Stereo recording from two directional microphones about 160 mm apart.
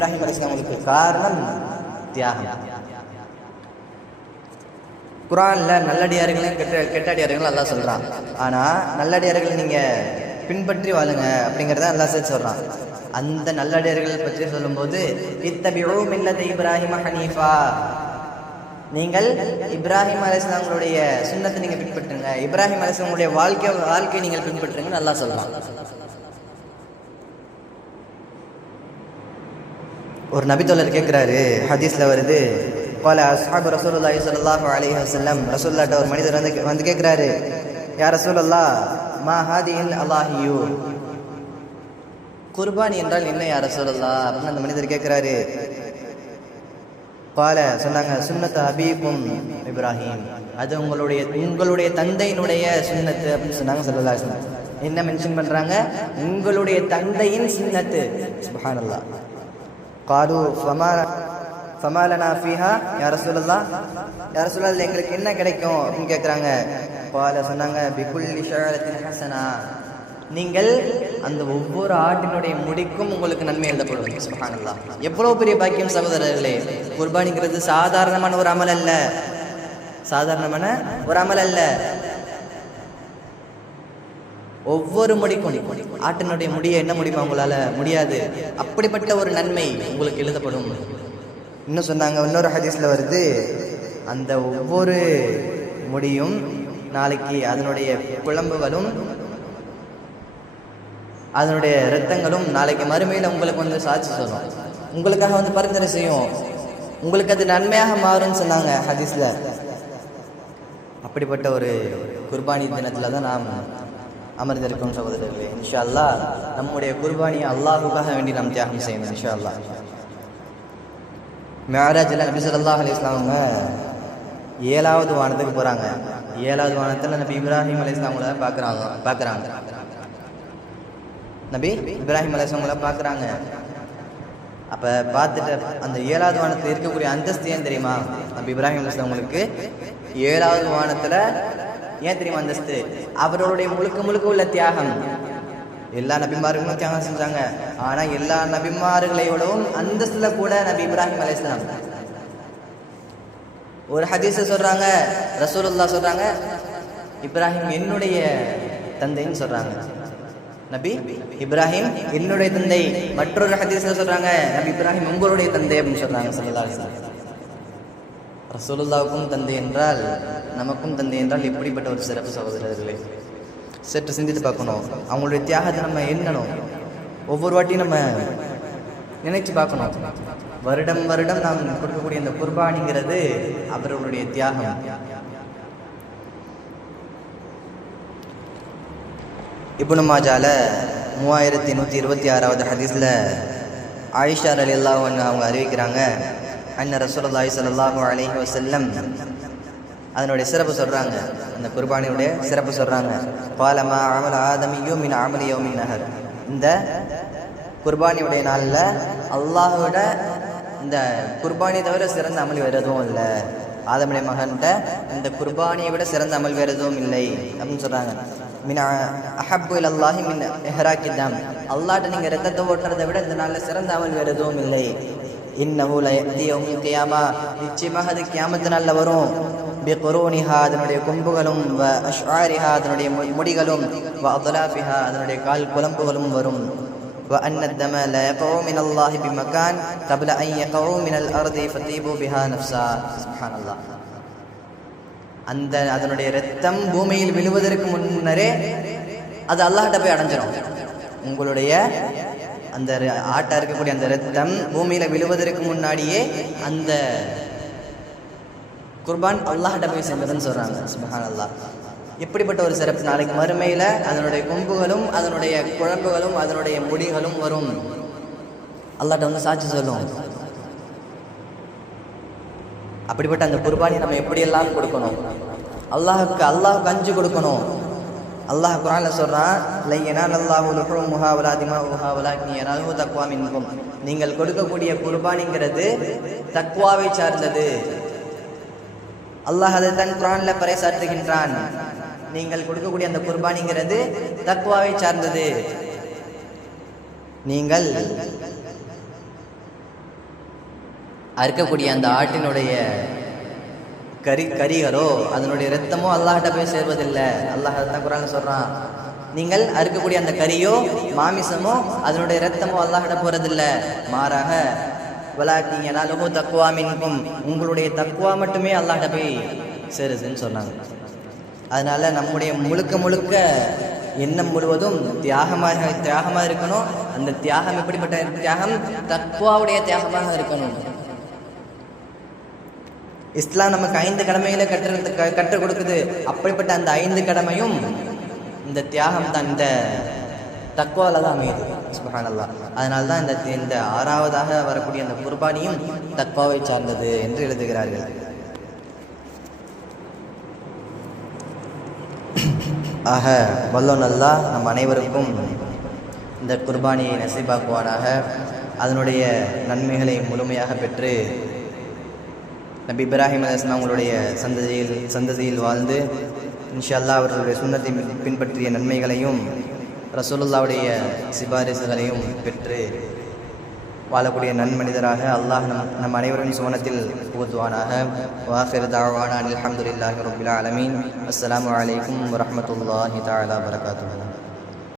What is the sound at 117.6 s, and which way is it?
A man's voice, 15° left (ahead or behind).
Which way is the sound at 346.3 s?
20° left (ahead or behind).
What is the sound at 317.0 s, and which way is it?
A man's voice, 10° right (ahead or behind).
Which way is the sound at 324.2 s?
15° left (ahead or behind).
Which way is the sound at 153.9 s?
5° left (ahead or behind).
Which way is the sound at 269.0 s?
10° left (ahead or behind).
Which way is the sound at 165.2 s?
25° right (ahead or behind).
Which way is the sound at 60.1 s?
5° right (ahead or behind).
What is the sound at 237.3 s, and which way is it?
A man's voice, centre (ahead or behind).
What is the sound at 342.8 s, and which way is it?
Speech, centre (ahead or behind).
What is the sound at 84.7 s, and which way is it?
A man's voice, centre (ahead or behind).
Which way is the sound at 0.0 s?
20° left (ahead or behind).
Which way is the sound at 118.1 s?
5° left (ahead or behind).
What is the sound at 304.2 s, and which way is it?
A man's voice, 5° right (ahead or behind).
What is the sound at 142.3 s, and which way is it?
A man's voice, 5° right (ahead or behind).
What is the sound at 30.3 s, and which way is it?
A man's voice, 5° right (ahead or behind).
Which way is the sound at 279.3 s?
15° right (ahead or behind).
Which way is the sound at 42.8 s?
5° left (ahead or behind).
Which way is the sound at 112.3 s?
15° left (ahead or behind).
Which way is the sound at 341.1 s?
20° left (ahead or behind).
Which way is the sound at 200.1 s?
Centre (ahead or behind).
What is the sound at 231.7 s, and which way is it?
A man's voice, 10° left (ahead or behind).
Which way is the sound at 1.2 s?
10° left (ahead or behind).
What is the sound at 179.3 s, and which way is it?
A man's voice, 10° right (ahead or behind).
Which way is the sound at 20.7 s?
25° left (ahead or behind).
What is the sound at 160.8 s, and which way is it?
A man's voice, centre (ahead or behind).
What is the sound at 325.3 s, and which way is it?
A man's voice, 5° right (ahead or behind).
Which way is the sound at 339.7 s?
5° left (ahead or behind).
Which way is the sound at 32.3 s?
10° right (ahead or behind).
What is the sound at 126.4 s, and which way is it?
A man's voice, 10° right (ahead or behind).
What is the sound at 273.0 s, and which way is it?
A man's voice, centre (ahead or behind).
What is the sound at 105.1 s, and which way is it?
A man's voice, 15° left (ahead or behind).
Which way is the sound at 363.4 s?
Centre (ahead or behind).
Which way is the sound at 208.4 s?
10° left (ahead or behind).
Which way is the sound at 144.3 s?
10° left (ahead or behind).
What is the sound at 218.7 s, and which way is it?
A man's voice, 15° left (ahead or behind).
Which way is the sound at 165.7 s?
10° right (ahead or behind).